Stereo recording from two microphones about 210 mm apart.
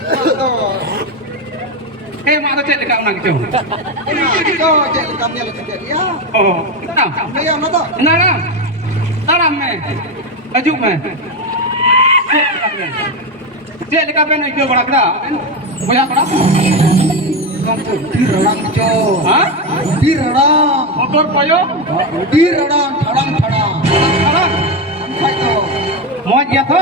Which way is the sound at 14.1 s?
30° right (ahead or behind).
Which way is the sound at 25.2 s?
25° right (ahead or behind).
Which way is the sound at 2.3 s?
40° right (ahead or behind).